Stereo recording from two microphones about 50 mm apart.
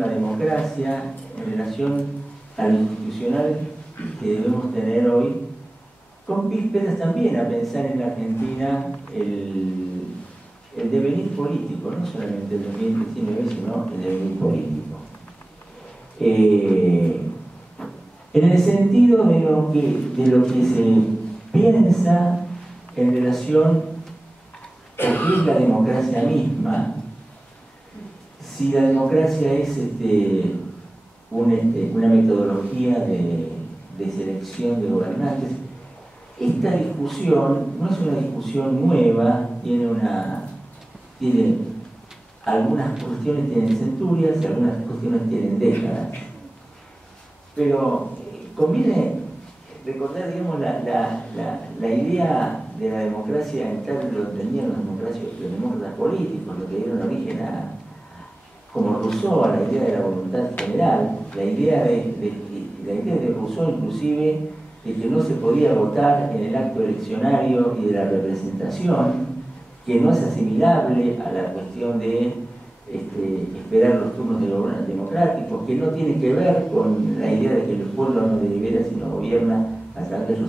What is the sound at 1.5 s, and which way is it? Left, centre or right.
A man's voice, centre.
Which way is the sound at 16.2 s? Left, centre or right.
Centre.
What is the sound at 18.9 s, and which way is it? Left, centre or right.
A man's voice, centre.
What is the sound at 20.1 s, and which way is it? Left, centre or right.
Speech, centre.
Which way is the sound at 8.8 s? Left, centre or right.
Centre.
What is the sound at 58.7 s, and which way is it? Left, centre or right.
A man's voice, centre.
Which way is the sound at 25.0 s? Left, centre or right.
Left.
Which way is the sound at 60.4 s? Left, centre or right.
Centre.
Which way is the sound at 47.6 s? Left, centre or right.
Centre.